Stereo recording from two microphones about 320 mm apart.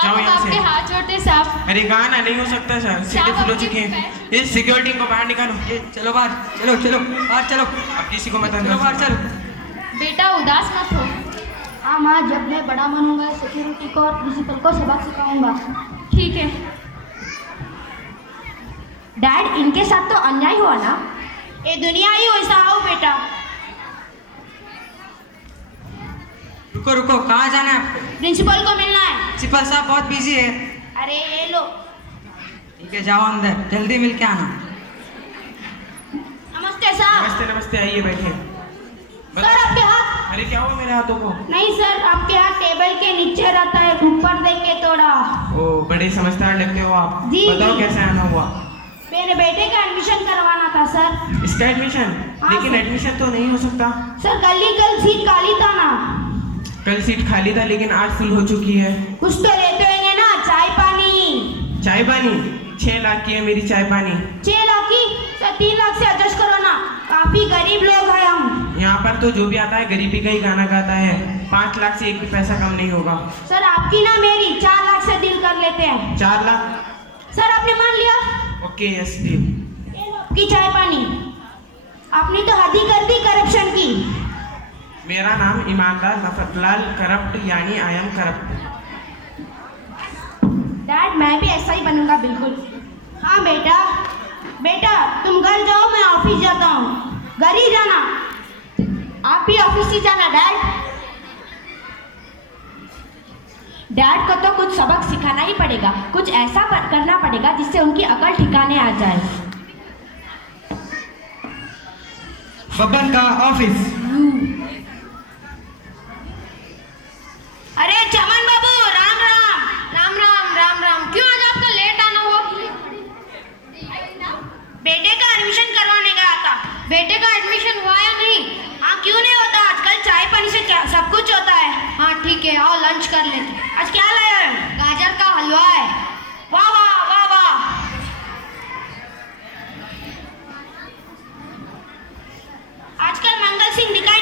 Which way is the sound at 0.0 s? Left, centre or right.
Right.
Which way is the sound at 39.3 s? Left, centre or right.
Right.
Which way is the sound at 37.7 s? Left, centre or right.
Right.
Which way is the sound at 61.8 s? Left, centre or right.
Right.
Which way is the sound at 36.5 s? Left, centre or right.
Right.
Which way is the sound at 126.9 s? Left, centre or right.
Right.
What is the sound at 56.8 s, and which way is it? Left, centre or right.
A woman's voice, right.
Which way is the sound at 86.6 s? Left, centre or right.
Right.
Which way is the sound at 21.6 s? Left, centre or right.
Right.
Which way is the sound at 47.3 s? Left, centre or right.
Right.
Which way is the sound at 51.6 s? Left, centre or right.
Right.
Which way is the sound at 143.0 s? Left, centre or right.
Right.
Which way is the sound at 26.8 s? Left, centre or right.
Right.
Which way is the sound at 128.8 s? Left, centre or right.
Right.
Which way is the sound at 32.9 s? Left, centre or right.
Right.